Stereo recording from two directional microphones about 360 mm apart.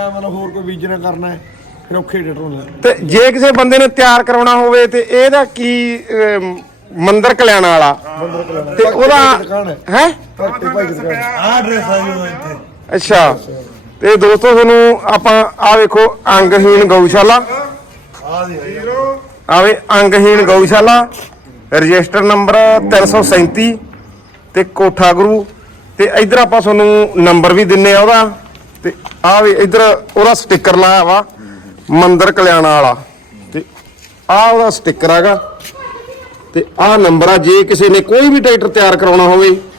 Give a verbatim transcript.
ਮਤਲਬ ਹੋਰ ਕੋਈ ਬਿਜ਼ਨਸ ਕਰਨਾ ਹੈ ਫਿਰ ਔਖੇ ਟਰੈਕਟਰ ਹੁੰਦੇ। ਤੇ ਜੇ ਕਿਸੇ ਬੰਦੇ ਨੇ ਤਿਆਰ ਕਰਾਉਣਾ ਹੋਵੇ ਤੇ ਇਹਦਾ ਕੀ ਮੰਦਰ ਕਲਿਆਣ ਵਾਲਾ ਤੇ ਉਹਦਾ ਹੈ ਆ ਐਡਰੈਸ ਆ ਜੀ ਇੱਥੇ। ਅੱਛਾ ਤੇ ਦੋਸਤੋ ਤੁਹਾਨੂੰ ਆਪਾਂ ਆ ਵੇਖੋ ਅੰਗਹੀਣ ਗਊਸ਼ਾਲਾ ਆਵੇ ਅੰਗਹੀਣ ਗਊਸ਼ਾਲਾ ਰਜਿਸਟਰ ਨੰਬਰ ਤਿੰਨ ਸੌ ਸੈਂਤੀ ਤੇ ਕੋਠਾ ਗੁਰੂ ਤੇ ਇਧਰ ਆਪਾਂ ਤੁਹਾਨੂੰ ਨੰਬਰ ਵੀ ਦਿੰਨੇ ਆ ਉਹਦਾ ਤੇ ਆ ਵੀ ਇਧਰ ਉਹਦਾ ਸਟicker ਲਾਇਆ ਵਾ ਮੰਦਰ ਕਲਿਆਣ ਵਾਲਾ ਤੇ ਆ ਉਹਦਾ ਸਟicker ਹੈਗਾ ਤੇ ਆ ਨੰਬਰ ਆ। ਜੇ ਕਿਸੇ ਨੇ ਕੋਈ ਵੀ ਟਰੈਕਟਰ ਤਿਆਰ ਕਰਾਉਣਾ ਹੋਵੇ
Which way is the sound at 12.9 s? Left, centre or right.
Centre.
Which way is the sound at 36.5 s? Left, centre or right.
Centre.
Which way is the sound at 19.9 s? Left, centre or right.
Centre.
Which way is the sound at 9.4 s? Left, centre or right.
Centre.